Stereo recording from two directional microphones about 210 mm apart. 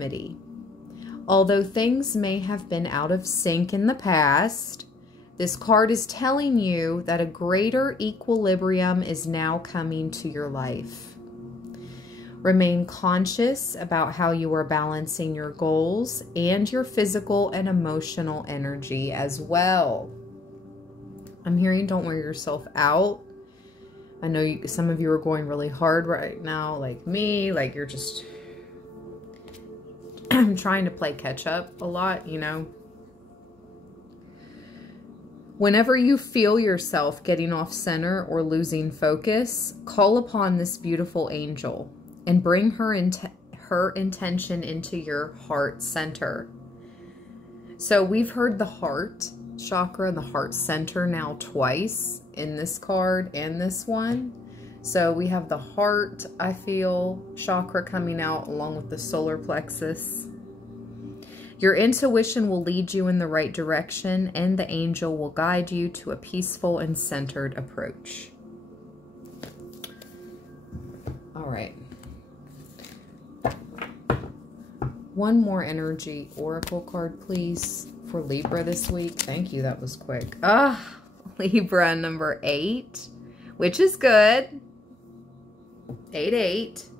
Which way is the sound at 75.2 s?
15° left (ahead or behind).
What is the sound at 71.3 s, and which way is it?
Music, 30° left (ahead or behind).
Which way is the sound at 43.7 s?
10° left (ahead or behind).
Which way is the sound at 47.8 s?
5° left (ahead or behind).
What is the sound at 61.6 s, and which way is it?
Speech, 10° left (ahead or behind).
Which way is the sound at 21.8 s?
20° left (ahead or behind).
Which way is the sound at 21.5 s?
15° left (ahead or behind).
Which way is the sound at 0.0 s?
15° left (ahead or behind).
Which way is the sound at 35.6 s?
20° left (ahead or behind).